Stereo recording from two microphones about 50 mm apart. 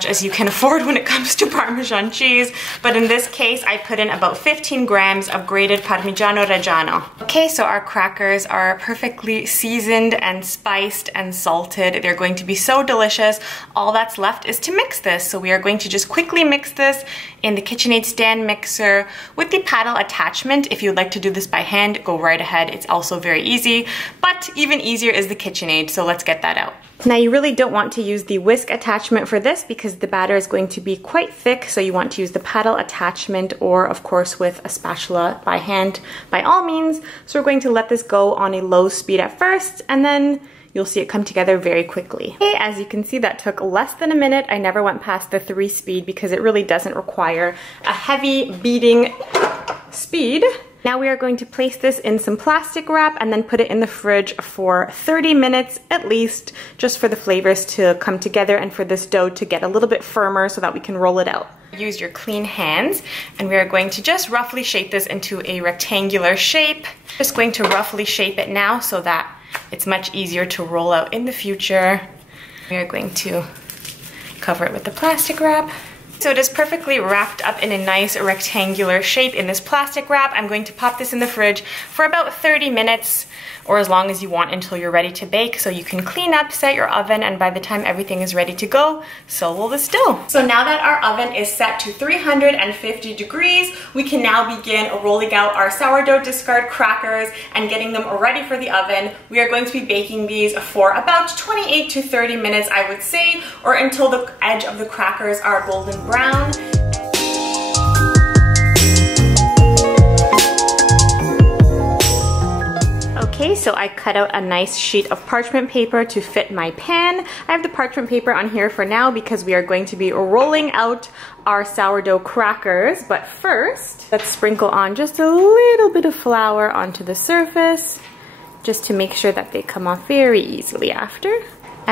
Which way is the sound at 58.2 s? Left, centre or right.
Left.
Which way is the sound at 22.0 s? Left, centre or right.
Centre.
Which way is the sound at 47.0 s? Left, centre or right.
Centre.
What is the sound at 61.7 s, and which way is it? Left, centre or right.
Speech, centre.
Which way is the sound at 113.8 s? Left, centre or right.
Centre.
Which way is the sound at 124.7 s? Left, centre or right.
Left.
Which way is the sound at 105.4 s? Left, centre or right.
Centre.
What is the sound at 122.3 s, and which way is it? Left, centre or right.
A woman's voice, centre.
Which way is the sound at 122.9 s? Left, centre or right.
Left.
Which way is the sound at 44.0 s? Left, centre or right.
Right.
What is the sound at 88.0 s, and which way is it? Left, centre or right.
A woman's voice, centre.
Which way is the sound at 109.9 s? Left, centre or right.
Centre.